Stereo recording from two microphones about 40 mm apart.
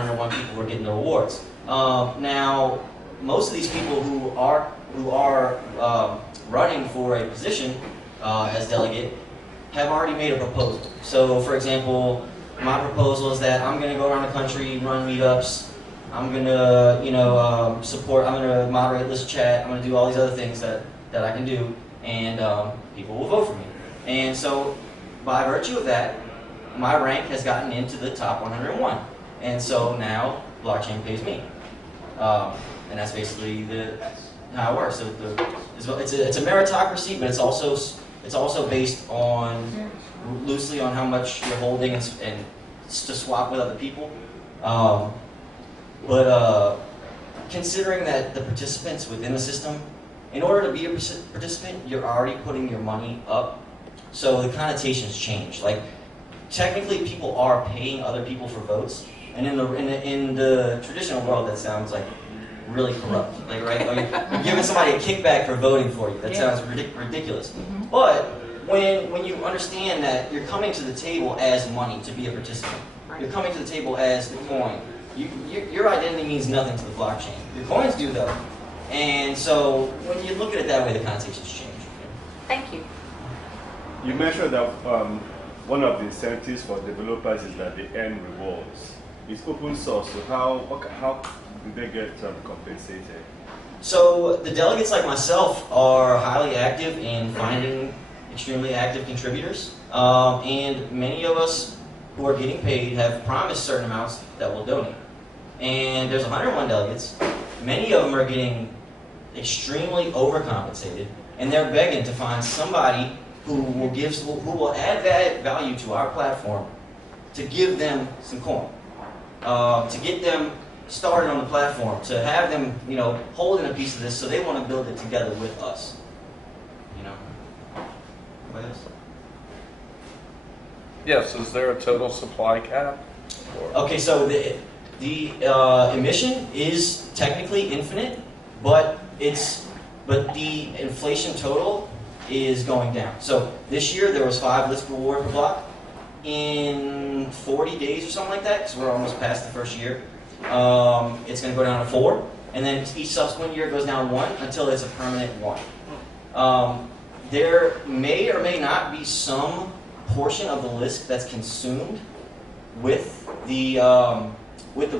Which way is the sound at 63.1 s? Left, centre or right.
Centre.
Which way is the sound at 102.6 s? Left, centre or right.
Centre.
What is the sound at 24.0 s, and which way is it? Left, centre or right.
A man's voice, centre.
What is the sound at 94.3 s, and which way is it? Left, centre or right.
A man's voice, centre.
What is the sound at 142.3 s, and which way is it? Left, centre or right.
A man's voice, centre.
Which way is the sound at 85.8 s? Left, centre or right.
Centre.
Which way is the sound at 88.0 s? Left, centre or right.
Centre.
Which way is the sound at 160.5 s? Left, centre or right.
Left.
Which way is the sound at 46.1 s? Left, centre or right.
Centre.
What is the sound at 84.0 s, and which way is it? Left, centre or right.
Speech, right.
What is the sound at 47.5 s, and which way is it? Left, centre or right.
A man's voice, centre.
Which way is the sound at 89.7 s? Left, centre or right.
Right.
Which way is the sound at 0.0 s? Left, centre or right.
Centre.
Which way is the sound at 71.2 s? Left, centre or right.
Centre.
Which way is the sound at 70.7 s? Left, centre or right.
Centre.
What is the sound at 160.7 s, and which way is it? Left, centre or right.
A man's voice, centre.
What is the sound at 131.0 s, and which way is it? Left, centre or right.
A man's voice, left.